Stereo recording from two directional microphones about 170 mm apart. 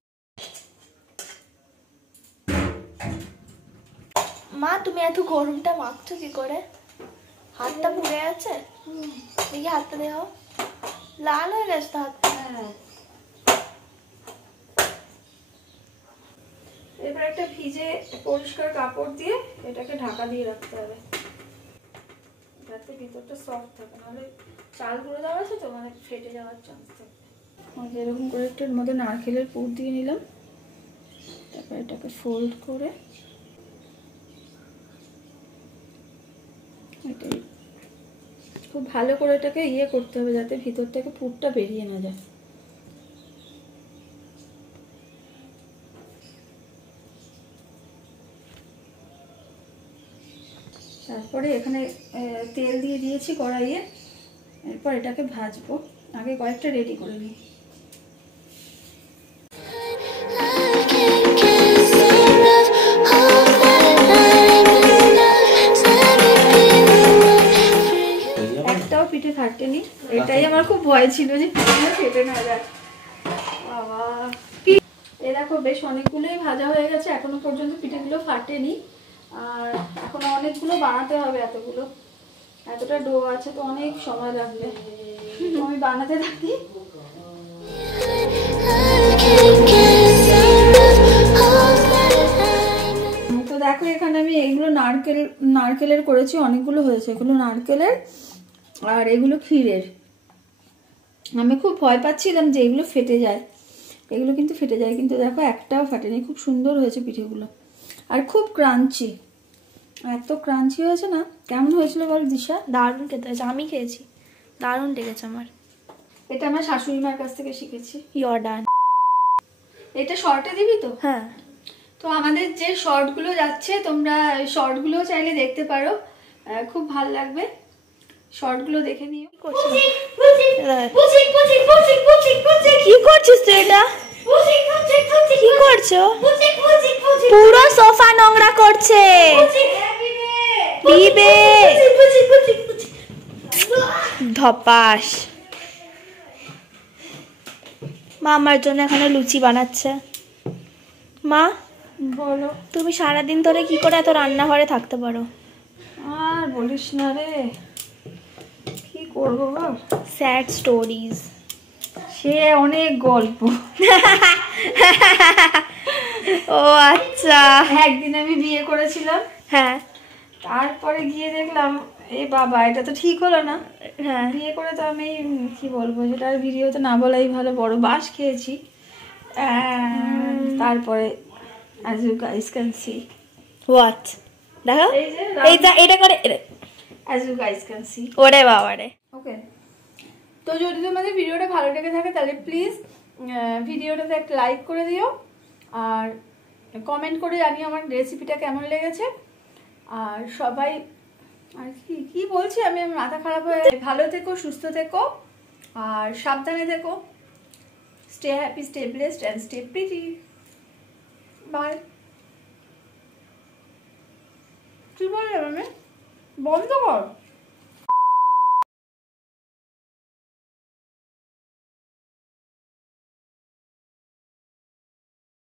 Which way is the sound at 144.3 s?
Centre (ahead or behind).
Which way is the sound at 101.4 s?
35° right (ahead or behind).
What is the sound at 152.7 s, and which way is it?
A woman's voice, 5° right (ahead or behind).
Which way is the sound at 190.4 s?
10° left (ahead or behind).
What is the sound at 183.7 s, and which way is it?
A woman's voice, 40° left (ahead or behind).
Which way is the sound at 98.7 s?
40° right (ahead or behind).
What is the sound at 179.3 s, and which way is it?
Speech, centre (ahead or behind).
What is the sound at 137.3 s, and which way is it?
Speech, 5° right (ahead or behind).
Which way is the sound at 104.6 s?
45° right (ahead or behind).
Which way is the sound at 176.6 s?
25° left (ahead or behind).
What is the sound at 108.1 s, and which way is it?
Speech, 30° right (ahead or behind).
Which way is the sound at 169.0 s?
5° left (ahead or behind).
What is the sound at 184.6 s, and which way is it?
A woman's voice, 30° left (ahead or behind).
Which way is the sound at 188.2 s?
15° left (ahead or behind).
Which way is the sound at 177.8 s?
5° left (ahead or behind).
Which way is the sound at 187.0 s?
Centre (ahead or behind).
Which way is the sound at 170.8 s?
5° left (ahead or behind).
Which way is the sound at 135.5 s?
5° right (ahead or behind).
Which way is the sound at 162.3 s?
15° right (ahead or behind).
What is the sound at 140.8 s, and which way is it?
A woman's voice, 5° right (ahead or behind).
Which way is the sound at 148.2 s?
5° right (ahead or behind).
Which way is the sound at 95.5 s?
40° right (ahead or behind).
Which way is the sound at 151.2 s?
5° right (ahead or behind).